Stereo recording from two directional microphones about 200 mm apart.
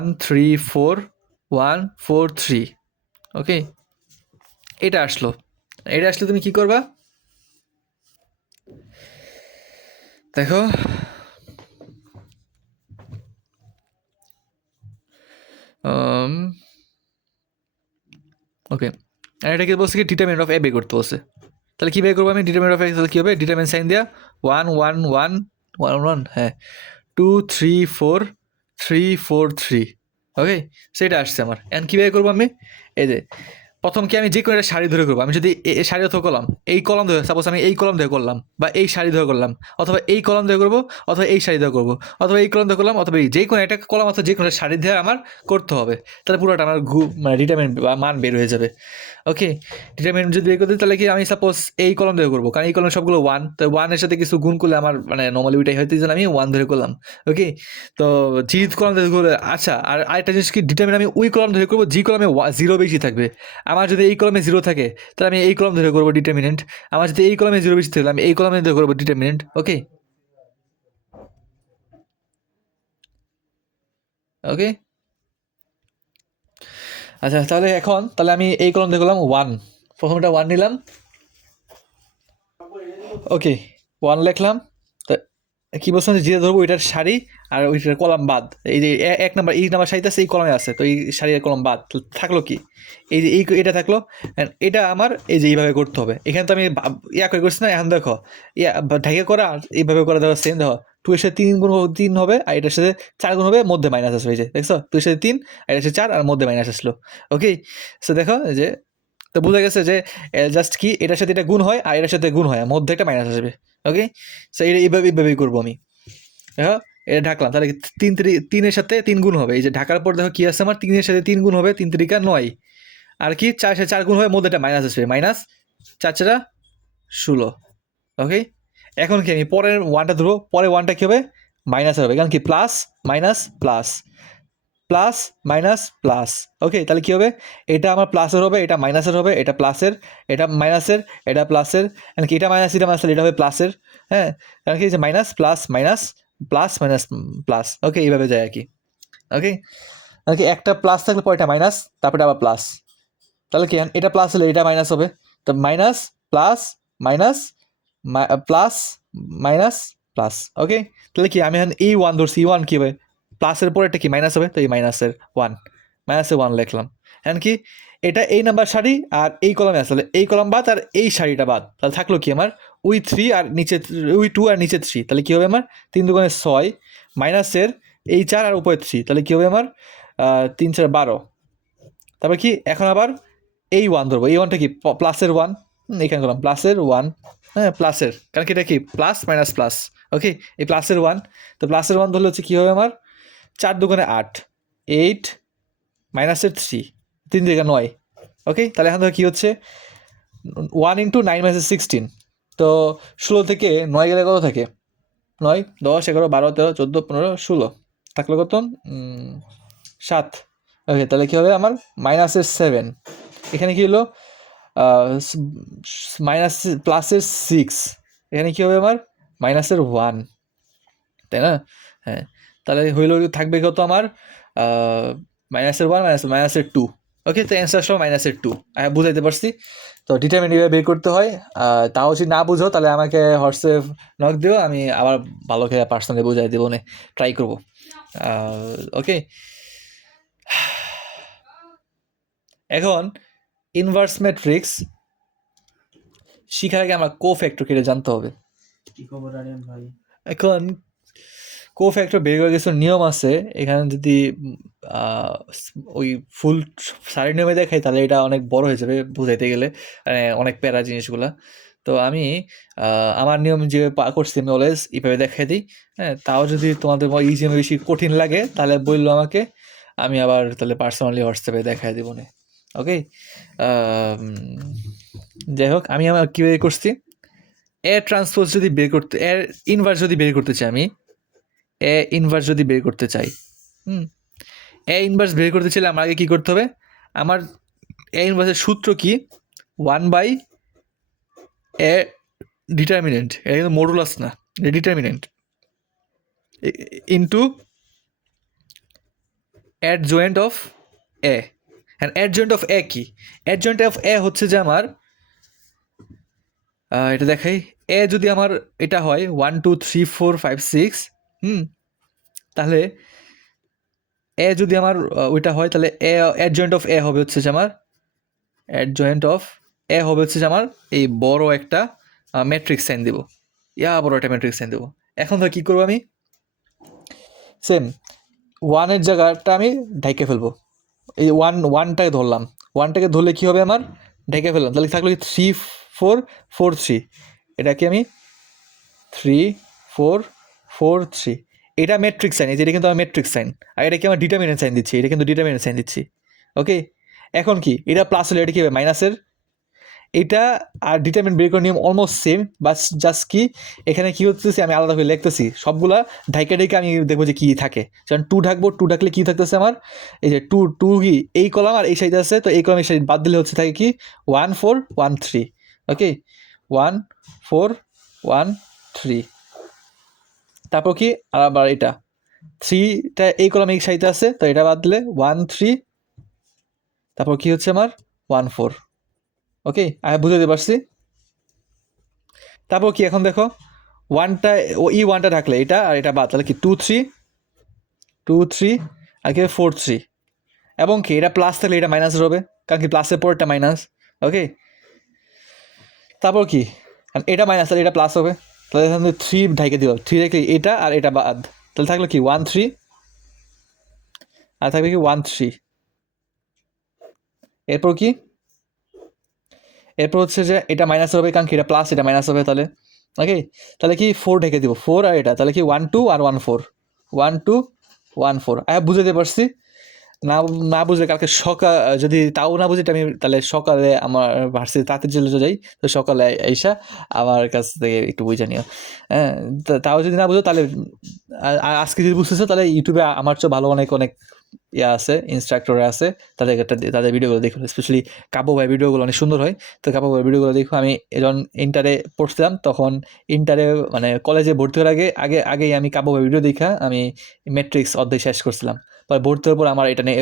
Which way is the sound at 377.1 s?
35° right (ahead or behind).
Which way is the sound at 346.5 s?
35° right (ahead or behind).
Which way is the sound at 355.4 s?
30° right (ahead or behind).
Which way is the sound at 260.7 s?
40° right (ahead or behind).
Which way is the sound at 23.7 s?
60° right (ahead or behind).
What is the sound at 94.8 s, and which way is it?
Speech, 40° right (ahead or behind).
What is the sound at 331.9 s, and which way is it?
Speech, 25° right (ahead or behind).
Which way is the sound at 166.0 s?
35° right (ahead or behind).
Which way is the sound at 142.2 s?
35° right (ahead or behind).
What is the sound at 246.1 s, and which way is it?
Speech, 30° right (ahead or behind).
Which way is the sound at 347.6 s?
35° right (ahead or behind).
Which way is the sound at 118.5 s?
50° right (ahead or behind).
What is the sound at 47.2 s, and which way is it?
Speech, 30° right (ahead or behind).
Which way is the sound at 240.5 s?
40° right (ahead or behind).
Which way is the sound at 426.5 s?
25° right (ahead or behind).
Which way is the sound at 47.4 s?
30° right (ahead or behind).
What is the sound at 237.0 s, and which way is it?
Speech, 30° right (ahead or behind).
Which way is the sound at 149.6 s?
25° right (ahead or behind).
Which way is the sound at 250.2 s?
40° right (ahead or behind).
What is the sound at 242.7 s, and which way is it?
Speech, 40° right (ahead or behind).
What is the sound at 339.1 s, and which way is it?
Speech, 30° right (ahead or behind).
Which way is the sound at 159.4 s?
30° right (ahead or behind).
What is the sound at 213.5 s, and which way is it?
Speech, 30° right (ahead or behind).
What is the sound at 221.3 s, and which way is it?
Speech, 35° right (ahead or behind).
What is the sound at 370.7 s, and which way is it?
Speech, 30° right (ahead or behind).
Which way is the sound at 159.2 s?
15° right (ahead or behind).